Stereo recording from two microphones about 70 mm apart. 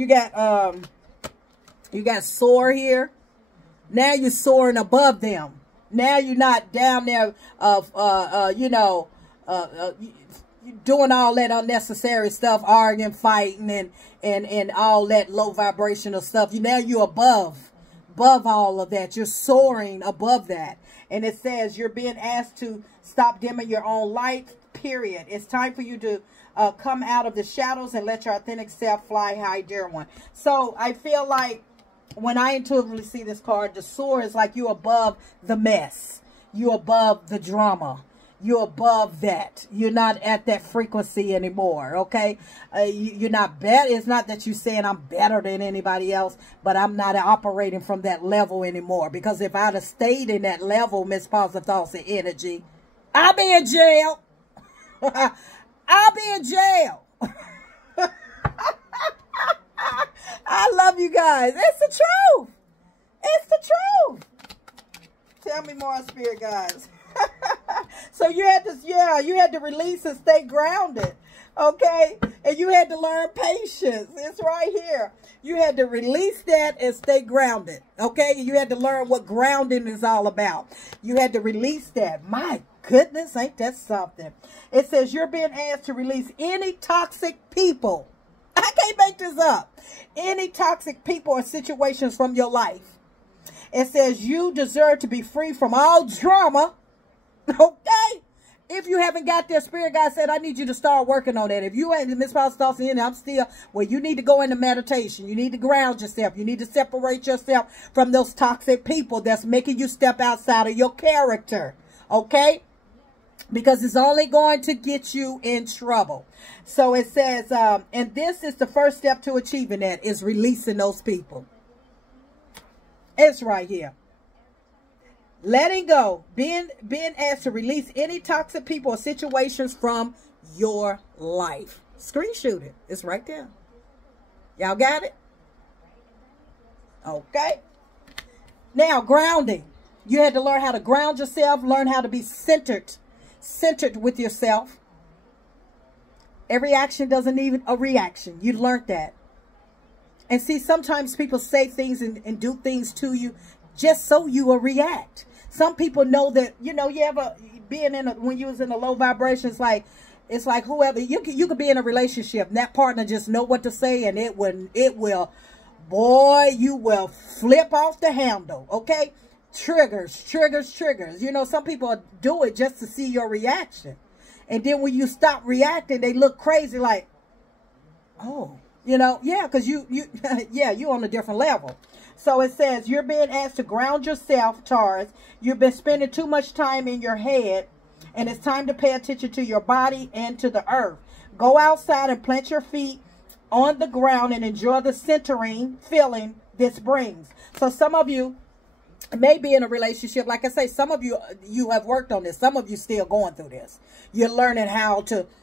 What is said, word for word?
You got, um, you got soar here. Now you're soaring above them. Now you're not down there, uh, uh, uh, you know, uh, uh, doing all that unnecessary stuff, arguing, fighting, and, and, and all that low vibrational stuff. You, now you're above, above all of that. You're soaring above that. And it says you're being asked to stop dimming your own light, period. It's time for you to uh, come out of the shadows and let your authentic self fly high, dear one. So I feel like when I intuitively see this card, the soar is like you're above the mess. You're above the drama. You're above that. You're not at that frequency anymore, okay? Uh, you, you're not better. It's not that you're saying I'm better than anybody else, but I'm not operating from that level anymore. Because if I'd have stayed in that level, Miss Positive Thoughts and Energy, I'll be in jail. I'll be in jail. I love you guys. It's the truth. It's the truth. Tell me more, Spirit guys. So you had to, yeah, you had to release and stay grounded, okay? And you had to learn patience. It's right here. You had to release that and stay grounded, okay? You had to learn what grounding is all about. You had to release that. My goodness, ain't that something? It says you're being asked to release any toxic people. I can't make this up. Any toxic people or situations from your life. It says you deserve to be free from all drama. Okay? If you haven't got there, Spirit guide said, I need you to start working on that. If you ain't in Miss Positive Thoughts and Energy, I'm still, well, you need to go into meditation. You need to ground yourself. You need to separate yourself from those toxic people that's making you step outside of your character. Okay? Because it's only going to get you in trouble. So it says, um, and this is the first step to achieving that, is releasing those people. It's right here. Letting go. Being, being asked to release any toxic people or situations from your life. Screenshot it. It's right there. Y'all got it? Okay. Now, grounding. You had to learn how to ground yourself. Learn how to be centered. Centered with yourself. Every action doesn't need a reaction. You learned that. And see, sometimes people say things and, and do things to you just so you will react. Some people know that, you know, you ever being in a, when you was in a low vibration, it's like, it's like whoever, you could, you could be in a relationship and that partner just know what to say, and it will, it will, boy, you will flip off the handle, okay? Triggers, triggers, triggers. You know, some people do it just to see your reaction. And then when you stop reacting, they look crazy like, oh, you know, yeah, because you, you, yeah, you're on a different level. So it says you're being asked to ground yourself, Taurus. You've been spending too much time in your head, and it's time to pay attention to your body and to the earth. Go outside and plant your feet on the ground and enjoy the centering feeling this brings. So some of you may be in a relationship. Like I say, some of you, you have worked on this. Some of you still going through this. You're learning how to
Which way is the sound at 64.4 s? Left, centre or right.
Centre.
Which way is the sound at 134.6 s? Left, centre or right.
Left.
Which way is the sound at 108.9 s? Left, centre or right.
Left.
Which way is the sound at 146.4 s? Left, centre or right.
Left.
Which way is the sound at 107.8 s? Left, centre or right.
Left.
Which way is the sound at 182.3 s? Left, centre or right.
Left.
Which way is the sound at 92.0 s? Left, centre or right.
Left.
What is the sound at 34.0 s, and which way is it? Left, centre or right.
Speech, left.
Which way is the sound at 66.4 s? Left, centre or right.
Left.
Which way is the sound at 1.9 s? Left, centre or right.
Left.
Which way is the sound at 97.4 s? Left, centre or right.
Left.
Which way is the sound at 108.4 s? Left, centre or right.
Left.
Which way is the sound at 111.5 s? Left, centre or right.
Left.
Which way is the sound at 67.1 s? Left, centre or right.
Left.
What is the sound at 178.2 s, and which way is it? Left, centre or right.
Speech, left.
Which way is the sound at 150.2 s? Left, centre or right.
Left.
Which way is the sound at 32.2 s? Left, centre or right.
Left.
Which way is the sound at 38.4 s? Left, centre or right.
Left.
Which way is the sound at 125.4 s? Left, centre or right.
Left.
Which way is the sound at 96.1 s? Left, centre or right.
Left.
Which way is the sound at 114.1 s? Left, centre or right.
Left.